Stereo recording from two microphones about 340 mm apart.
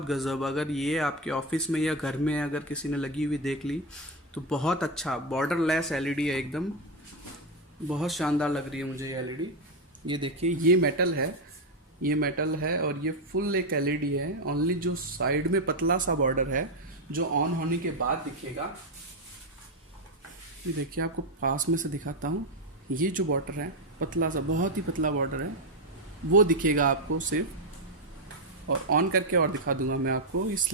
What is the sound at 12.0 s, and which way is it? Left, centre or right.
Speech, right.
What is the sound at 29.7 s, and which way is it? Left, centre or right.
Speech, right.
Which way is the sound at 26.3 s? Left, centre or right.
Right.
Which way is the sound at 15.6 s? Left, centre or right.
Right.